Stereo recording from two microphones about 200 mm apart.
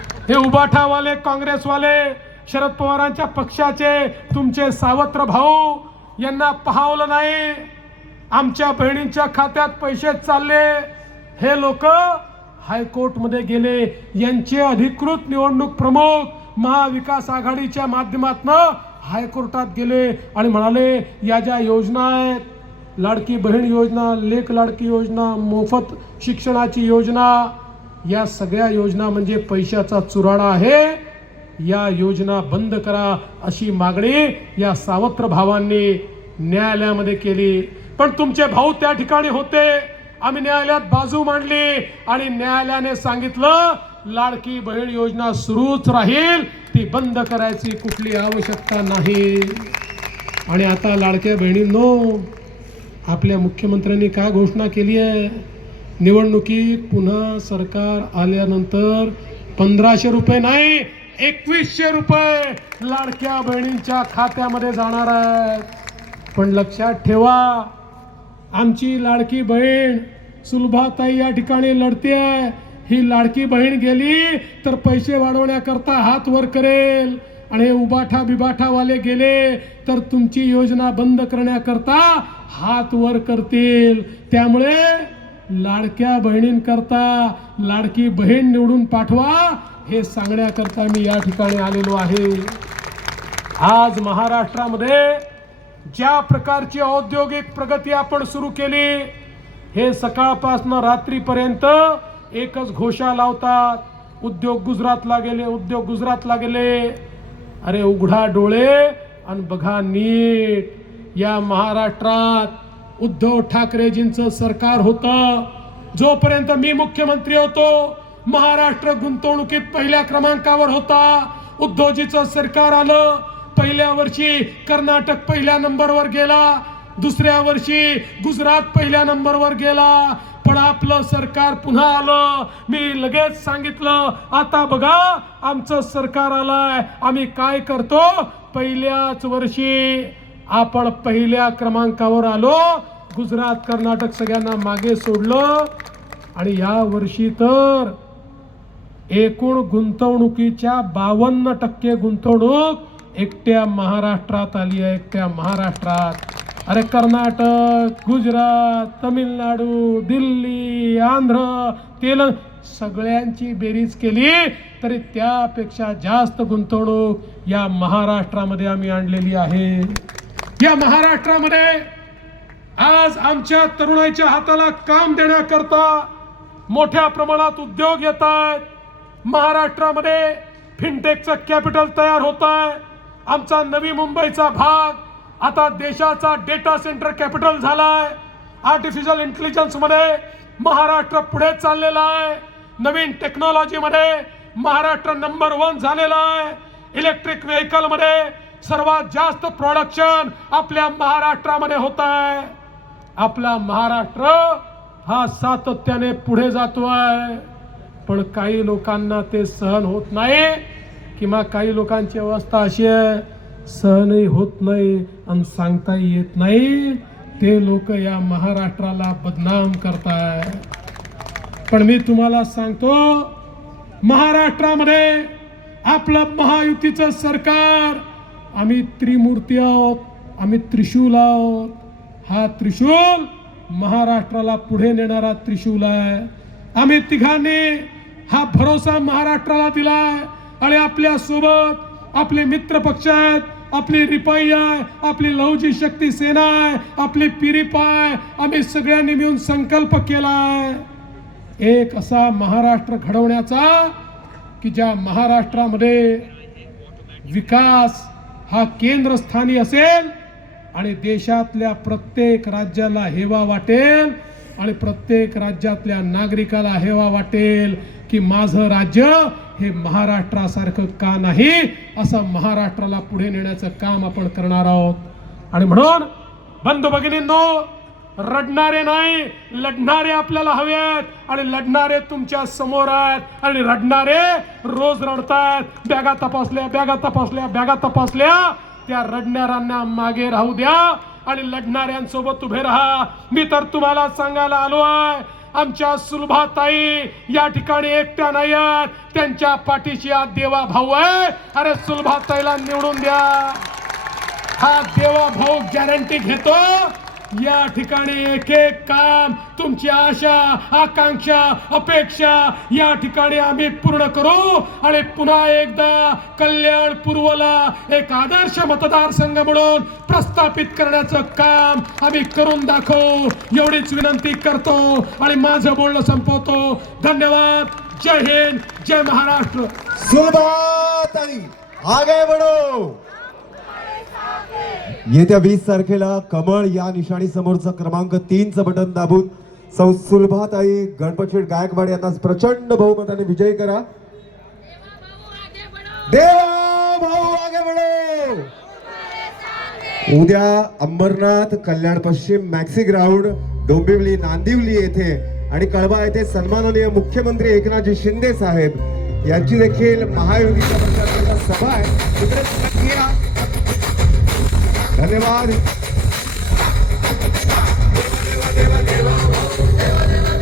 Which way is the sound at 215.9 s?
25° left (ahead or behind).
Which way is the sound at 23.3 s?
15° right (ahead or behind).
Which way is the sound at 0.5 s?
Centre (ahead or behind).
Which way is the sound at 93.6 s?
10° right (ahead or behind).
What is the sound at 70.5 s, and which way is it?
Speech, 45° left (ahead or behind).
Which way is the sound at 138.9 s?
10° right (ahead or behind).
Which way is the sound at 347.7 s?
45° right (ahead or behind).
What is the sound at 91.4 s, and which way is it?
Speech, 20° left (ahead or behind).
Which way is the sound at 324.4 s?
45° left (ahead or behind).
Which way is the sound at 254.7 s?
45° left (ahead or behind).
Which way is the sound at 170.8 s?
50° right (ahead or behind).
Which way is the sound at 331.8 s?
15° left (ahead or behind).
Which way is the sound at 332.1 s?
Centre (ahead or behind).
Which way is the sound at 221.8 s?
40° left (ahead or behind).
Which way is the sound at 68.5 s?
35° left (ahead or behind).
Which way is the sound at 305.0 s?
35° left (ahead or behind).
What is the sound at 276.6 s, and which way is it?
A man's voice, 10° right (ahead or behind).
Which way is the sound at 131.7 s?
20° left (ahead or behind).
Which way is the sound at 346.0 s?
35° right (ahead or behind).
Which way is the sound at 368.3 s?
45° right (ahead or behind).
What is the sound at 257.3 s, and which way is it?
A man's voice, 45° left (ahead or behind).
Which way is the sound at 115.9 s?
45° left (ahead or behind).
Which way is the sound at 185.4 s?
10° right (ahead or behind).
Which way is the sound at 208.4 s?
10° right (ahead or behind).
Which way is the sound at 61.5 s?
65° right (ahead or behind).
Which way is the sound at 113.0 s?
45° left (ahead or behind).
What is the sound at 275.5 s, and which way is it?
A man's voice, 10° left (ahead or behind).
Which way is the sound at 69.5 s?
45° left (ahead or behind).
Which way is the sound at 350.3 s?
50° right (ahead or behind).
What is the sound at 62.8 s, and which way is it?
Speech, 15° right (ahead or behind).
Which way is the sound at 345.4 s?
65° left (ahead or behind).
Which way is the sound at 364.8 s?
45° right (ahead or behind).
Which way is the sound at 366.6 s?
45° right (ahead or behind).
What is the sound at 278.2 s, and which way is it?
A man's voice, 10° right (ahead or behind).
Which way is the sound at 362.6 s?
45° right (ahead or behind).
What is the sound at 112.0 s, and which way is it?
Speech, 30° left (ahead or behind).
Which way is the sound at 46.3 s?
10° right (ahead or behind).